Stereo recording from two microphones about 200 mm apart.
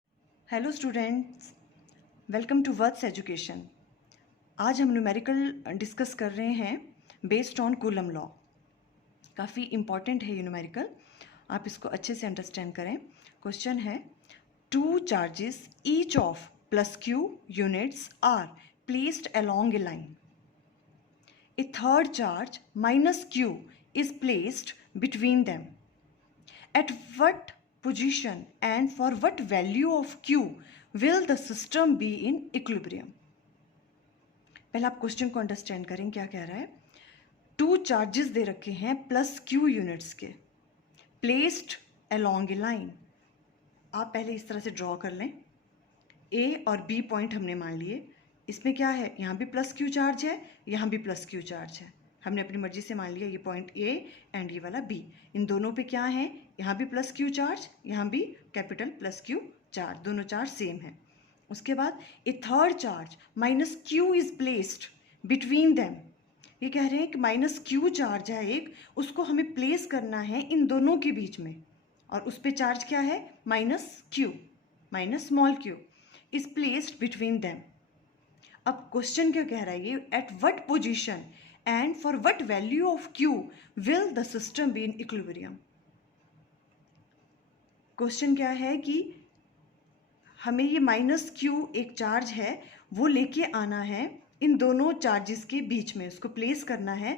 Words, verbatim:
Hello students, welcome two words education. आज हम numerical discuss कर रहे हैं बेस्ड ऑन कूलम लॉ। काफ़ी इम्पॉर्टेंट है ये न्यूमेरिकल, आप इसको अच्छे से अंडरस्टैंड करें। क्वेश्चन है, two charges each of plus Q units are placed along A line. A third charge minus Q is placed between them. At what position and for what value of Q will the system be in equilibrium? पहले आप question को understand करें, क्या कह रहा है। Two charges दे रखे हैं प्लस क्यू यूनिट्स के, प्लेस्ड अलोंग ए लाइन। आप पहले इस तरह से ड्रॉ कर लें। ए और बी पॉइंट हमने मान लिए। इसमें क्या है, यहाँ भी प्लस क्यू चार्ज है, यहाँ भी प्लस क्यू चार्ज है। हमने अपनी मर्जी से मान लिया ये पॉइंट ए एंड ये वाला बी। इन दोनों पे क्या है, यहाँ भी प्लस क्यू चार्ज, यहाँ भी कैपिटल प्लस क्यू चार्ज, दोनों चार्ज सेम है। उसके बाद ए third charge minus Q is placed between them. ये कह रहे हैं कि माइनस क्यू चार्ज है एक, उसको हमें प्लेस करना है इन दोनों के बीच में, और उस पर चार्ज क्या है, minus Q, minus small Q is placed between them. अब क्वेश्चन क्या कह रहा है, ये at what position and for what value of Q will the system be in equilibrium? Question क्या है कि हमें ये माइनस क्यू एक चार्ज है, वो लेके आना है इन दोनों चार्जेस के बीच में, उसको प्लेस करना है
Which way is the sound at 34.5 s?
60° left (ahead or behind).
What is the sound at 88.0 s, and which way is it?
A woman's voice, 60° left (ahead or behind).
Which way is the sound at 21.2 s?
60° left (ahead or behind).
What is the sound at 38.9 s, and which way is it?
A woman's voice, 60° left (ahead or behind).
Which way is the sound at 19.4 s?
60° left (ahead or behind).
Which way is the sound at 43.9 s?
60° left (ahead or behind).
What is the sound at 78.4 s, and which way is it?
A woman's voice, 60° left (ahead or behind).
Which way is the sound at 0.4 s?
60° left (ahead or behind).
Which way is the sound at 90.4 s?
60° left (ahead or behind).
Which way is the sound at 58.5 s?
60° left (ahead or behind).